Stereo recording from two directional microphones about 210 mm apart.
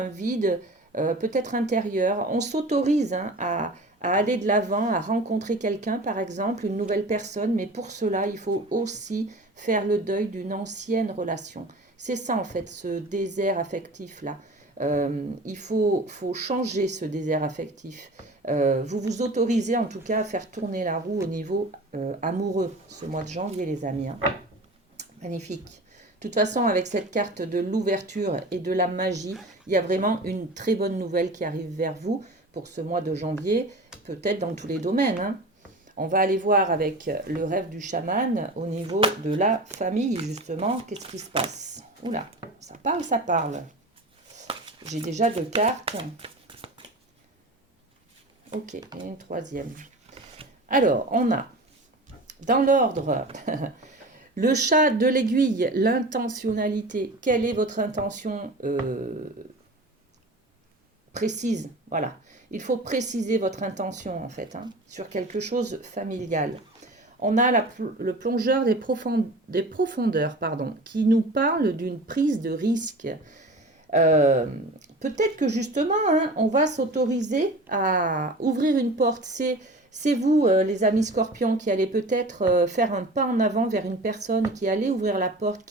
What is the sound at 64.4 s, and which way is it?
A woman's voice, 40° right (ahead or behind).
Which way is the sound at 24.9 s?
35° right (ahead or behind).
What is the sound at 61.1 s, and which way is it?
Speech, 35° right (ahead or behind).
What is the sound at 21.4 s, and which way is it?
Speech, 35° right (ahead or behind).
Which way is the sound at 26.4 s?
35° right (ahead or behind).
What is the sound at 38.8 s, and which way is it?
Speech, 20° right (ahead or behind).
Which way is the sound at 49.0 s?
40° right (ahead or behind).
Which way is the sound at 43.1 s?
35° right (ahead or behind).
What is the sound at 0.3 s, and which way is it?
Speech, 35° right (ahead or behind).